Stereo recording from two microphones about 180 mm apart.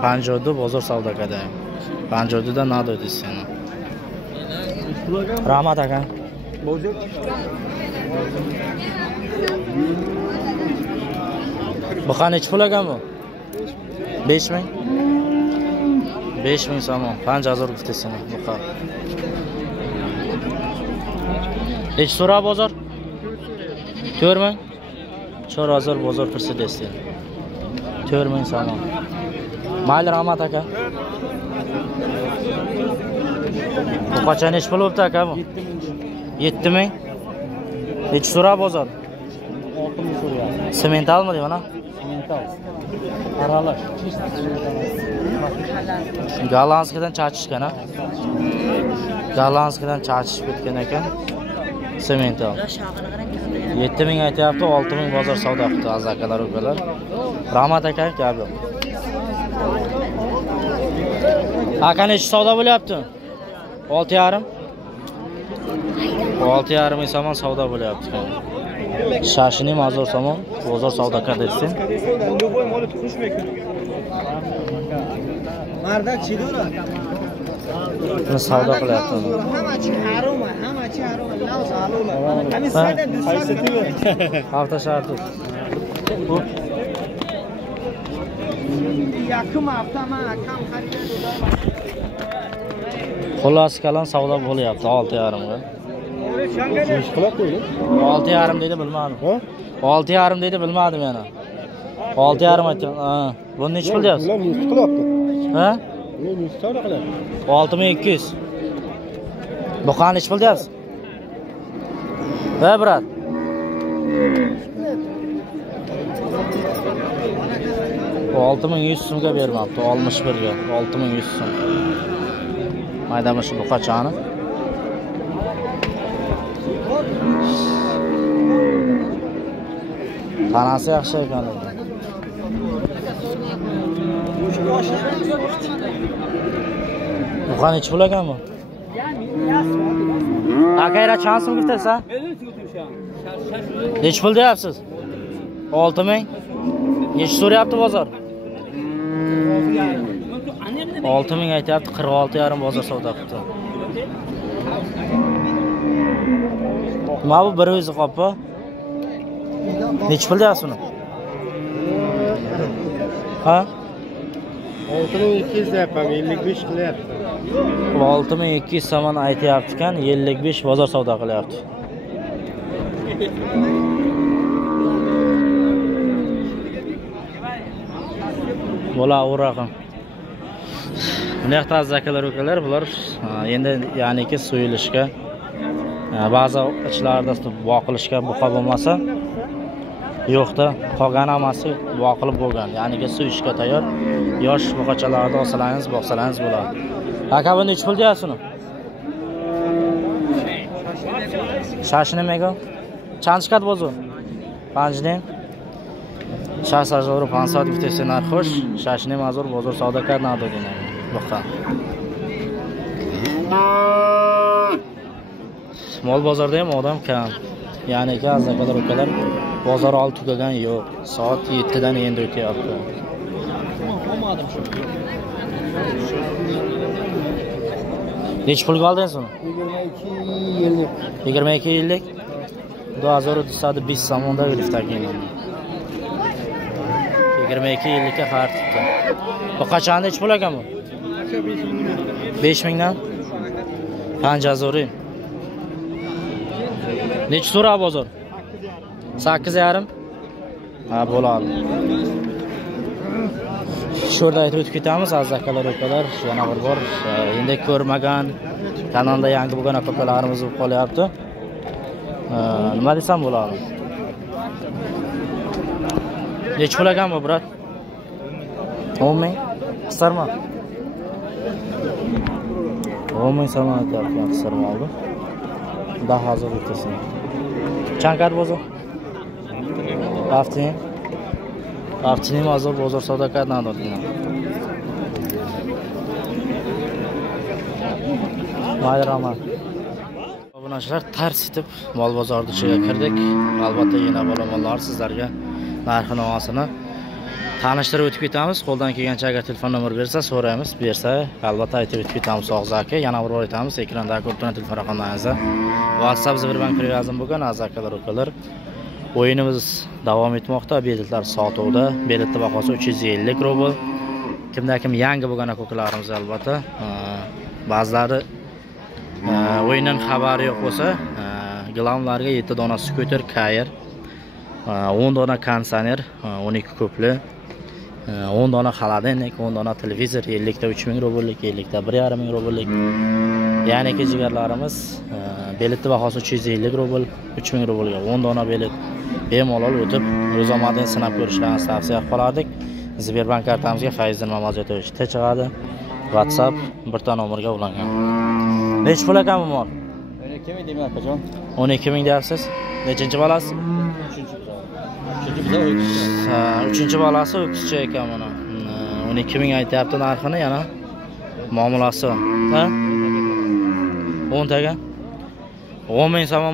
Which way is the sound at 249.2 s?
25° right (ahead or behind).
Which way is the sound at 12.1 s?
20° right (ahead or behind).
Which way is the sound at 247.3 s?
25° right (ahead or behind).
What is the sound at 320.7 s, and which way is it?
A man's voice, centre (ahead or behind).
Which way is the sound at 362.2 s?
60° right (ahead or behind).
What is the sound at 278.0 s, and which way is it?
Speech, 10° right (ahead or behind).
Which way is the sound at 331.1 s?
15° left (ahead or behind).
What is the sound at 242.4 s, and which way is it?
Speech, 15° right (ahead or behind).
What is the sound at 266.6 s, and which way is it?
Speech, centre (ahead or behind).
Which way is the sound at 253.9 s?
30° right (ahead or behind).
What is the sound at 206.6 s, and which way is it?
Speech, 10° right (ahead or behind).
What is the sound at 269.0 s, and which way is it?
Speech, 15° right (ahead or behind).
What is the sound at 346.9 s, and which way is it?
Speech, 5° right (ahead or behind).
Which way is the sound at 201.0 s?
55° right (ahead or behind).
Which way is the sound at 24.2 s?
20° right (ahead or behind).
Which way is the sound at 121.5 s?
90° right.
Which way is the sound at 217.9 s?
20° right (ahead or behind).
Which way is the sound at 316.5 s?
20° right (ahead or behind).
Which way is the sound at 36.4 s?
5° right (ahead or behind).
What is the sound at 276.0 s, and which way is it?
Speech, 25° right (ahead or behind).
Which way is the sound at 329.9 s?
25° right (ahead or behind).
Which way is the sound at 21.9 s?
20° right (ahead or behind).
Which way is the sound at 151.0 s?
5° right (ahead or behind).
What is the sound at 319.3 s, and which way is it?
Speech, 10° right (ahead or behind).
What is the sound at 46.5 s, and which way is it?
Speech, 10° right (ahead or behind).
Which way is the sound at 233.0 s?
25° right (ahead or behind).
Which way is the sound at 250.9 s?
15° right (ahead or behind).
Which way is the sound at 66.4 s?
5° right (ahead or behind).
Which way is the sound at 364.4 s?
5° left (ahead or behind).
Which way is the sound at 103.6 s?
15° right (ahead or behind).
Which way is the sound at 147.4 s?
5° right (ahead or behind).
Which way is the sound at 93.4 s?
20° right (ahead or behind).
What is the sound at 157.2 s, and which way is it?
A man's voice, 20° right (ahead or behind).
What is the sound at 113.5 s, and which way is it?
Music, 45° right (ahead or behind).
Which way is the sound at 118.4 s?
25° right (ahead or behind).